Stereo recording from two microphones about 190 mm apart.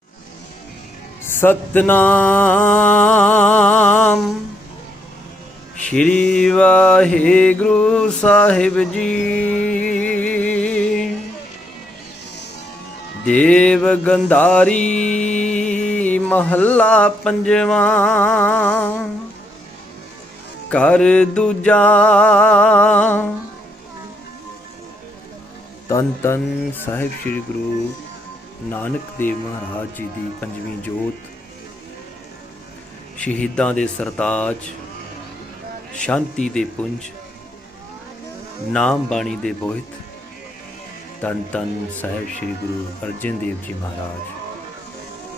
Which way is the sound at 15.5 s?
5° left (ahead or behind).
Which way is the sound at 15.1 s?
40° left (ahead or behind).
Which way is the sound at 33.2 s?
5° left (ahead or behind).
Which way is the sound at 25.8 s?
15° left (ahead or behind).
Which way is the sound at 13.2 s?
5° left (ahead or behind).